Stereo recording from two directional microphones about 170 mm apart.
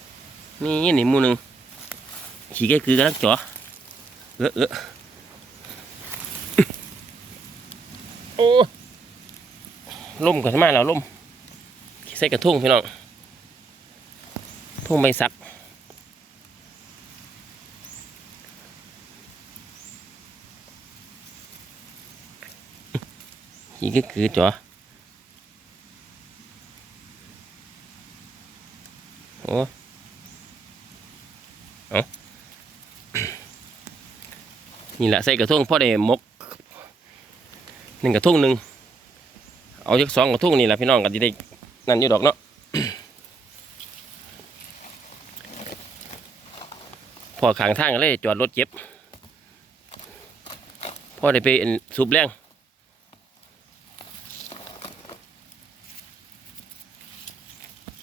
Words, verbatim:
นี่หนีมูหนึ่งขี่แก่คือกำลังจ่อเออเออโอ้ล่มกันมาแล้วล่มใส่กระทุ่งพี่น้องทุ่งใบสักขี่แก่คือจ่อโอ้เอานี่แหละใส่กระทงพ่อได้มกหนึ่งกระทงหนึ่งเอาจากสองกระทงนี่แหละพี่น้องกันที่ได้นั่นอยู่ดอกเนาะ พอขางทางเลยจอดรถเก็บพ่อได้ไปสูบแรง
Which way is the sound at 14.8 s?
10° left (ahead or behind).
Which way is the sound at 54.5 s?
35° left (ahead or behind).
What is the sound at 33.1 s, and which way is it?
Throat clearing, 15° left (ahead or behind).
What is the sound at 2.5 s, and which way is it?
Speech, 10° left (ahead or behind).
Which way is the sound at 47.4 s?
5° left (ahead or behind).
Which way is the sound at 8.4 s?
30° right (ahead or behind).